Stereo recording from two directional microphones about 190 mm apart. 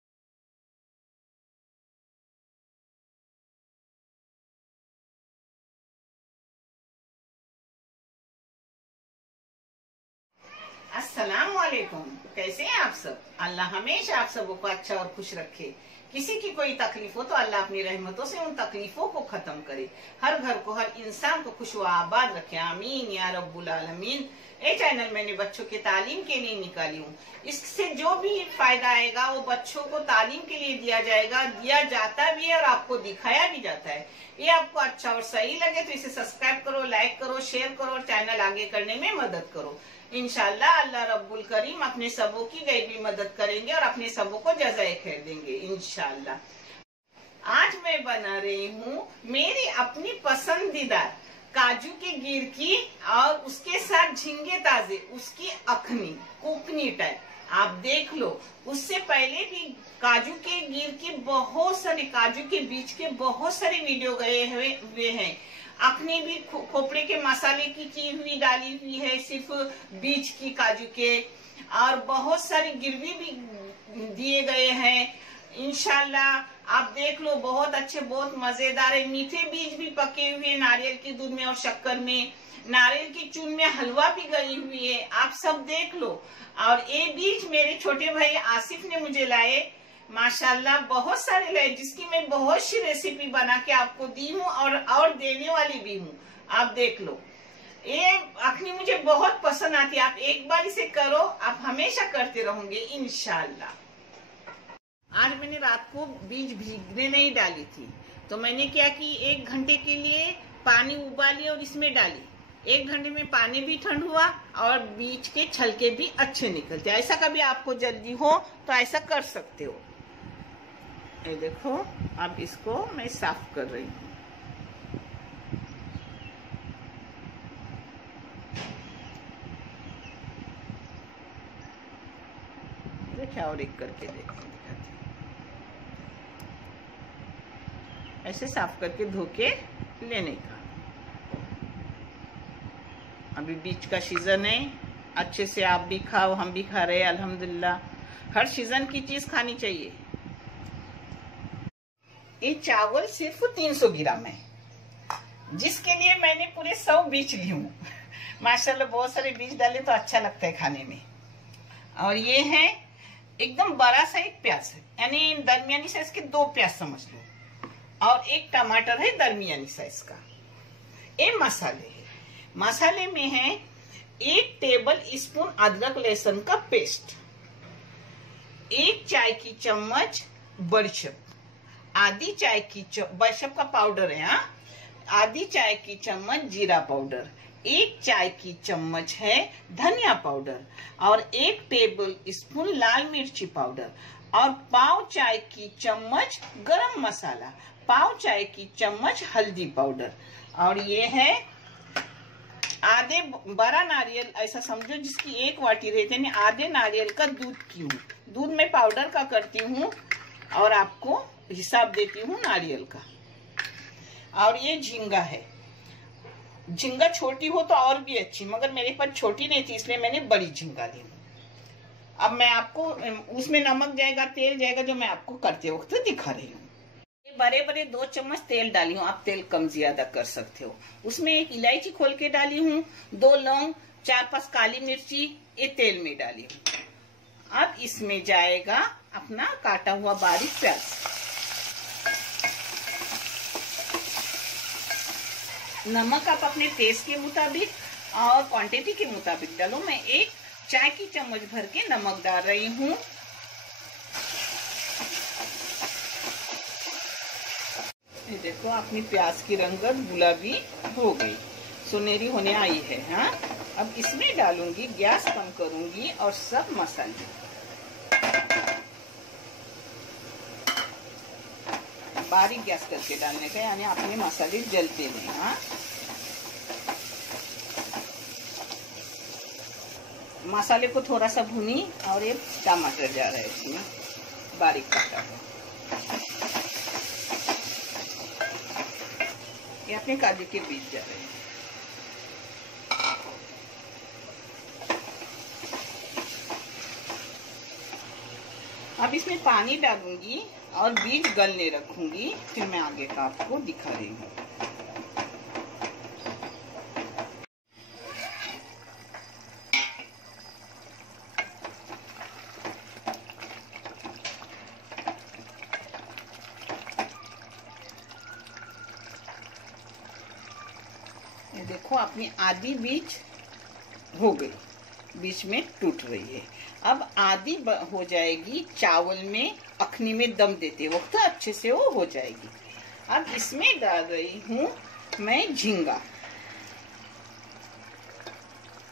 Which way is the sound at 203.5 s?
30° left (ahead or behind).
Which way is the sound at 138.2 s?
5° left (ahead or behind).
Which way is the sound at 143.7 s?
5° left (ahead or behind).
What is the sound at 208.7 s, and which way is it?
A woman's voice, 30° left (ahead or behind).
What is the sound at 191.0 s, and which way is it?
Speech, 35° left (ahead or behind).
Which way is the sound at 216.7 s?
30° left (ahead or behind).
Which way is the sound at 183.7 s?
40° left (ahead or behind).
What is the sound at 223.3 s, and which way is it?
Speech, 50° left (ahead or behind).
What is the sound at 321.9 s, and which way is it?
Speech, 50° left (ahead or behind).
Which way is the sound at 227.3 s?
55° left (ahead or behind).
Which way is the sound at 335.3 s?
50° left (ahead or behind).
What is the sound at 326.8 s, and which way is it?
Speech, 50° left (ahead or behind).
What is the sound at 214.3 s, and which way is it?
A woman's voice, 35° left (ahead or behind).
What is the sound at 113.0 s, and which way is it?
A woman's voice, 20° left (ahead or behind).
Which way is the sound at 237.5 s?
55° left (ahead or behind).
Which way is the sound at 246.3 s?
50° left (ahead or behind).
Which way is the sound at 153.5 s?
20° left (ahead or behind).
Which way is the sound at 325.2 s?
50° left (ahead or behind).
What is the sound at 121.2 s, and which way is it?
Speech, 10° left (ahead or behind).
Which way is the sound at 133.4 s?
5° left (ahead or behind).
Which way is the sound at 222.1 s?
35° left (ahead or behind).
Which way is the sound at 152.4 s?
45° left (ahead or behind).